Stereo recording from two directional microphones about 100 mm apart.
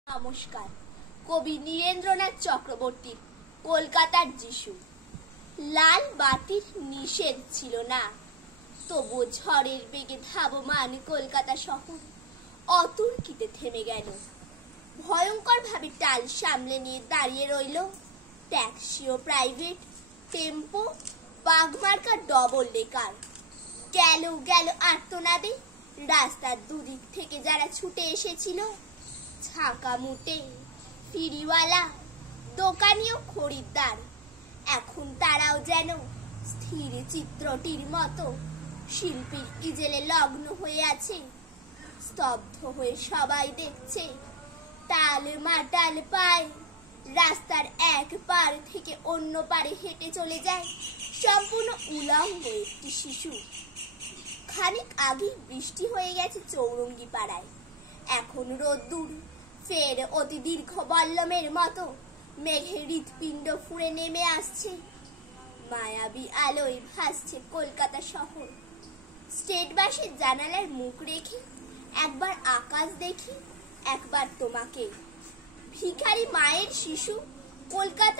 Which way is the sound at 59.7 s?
40° left (ahead or behind).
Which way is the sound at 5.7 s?
45° left (ahead or behind).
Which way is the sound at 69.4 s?
35° left (ahead or behind).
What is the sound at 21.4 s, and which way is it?
A woman's voice, 35° left (ahead or behind).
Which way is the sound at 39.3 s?
35° left (ahead or behind).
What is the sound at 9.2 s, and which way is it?
A woman's voice, 45° left (ahead or behind).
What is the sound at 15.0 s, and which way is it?
A woman's voice, 35° left (ahead or behind).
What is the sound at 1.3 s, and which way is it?
A woman's voice, 45° left (ahead or behind).